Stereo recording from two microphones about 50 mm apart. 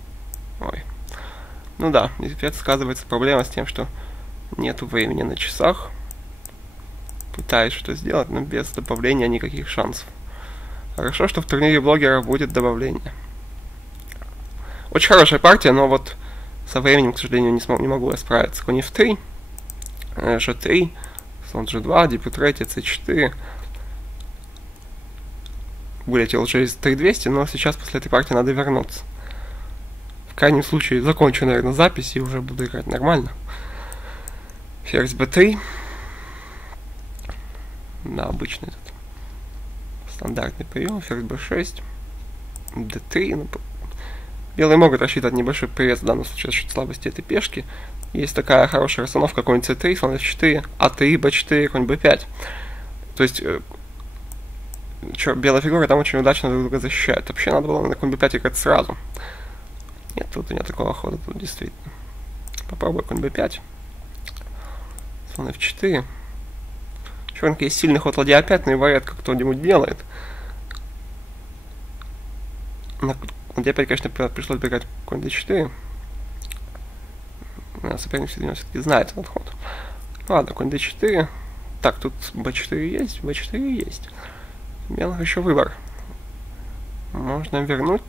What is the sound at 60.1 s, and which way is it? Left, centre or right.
Speech, right.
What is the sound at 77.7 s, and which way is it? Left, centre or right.
Speech, right.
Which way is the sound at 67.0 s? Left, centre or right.
Right.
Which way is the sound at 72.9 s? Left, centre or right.
Right.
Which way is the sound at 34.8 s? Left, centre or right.
Right.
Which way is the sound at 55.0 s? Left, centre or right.
Right.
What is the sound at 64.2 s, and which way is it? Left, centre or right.
Biting, right.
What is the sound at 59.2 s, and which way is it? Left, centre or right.
Whispering, right.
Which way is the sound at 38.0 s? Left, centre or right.
Right.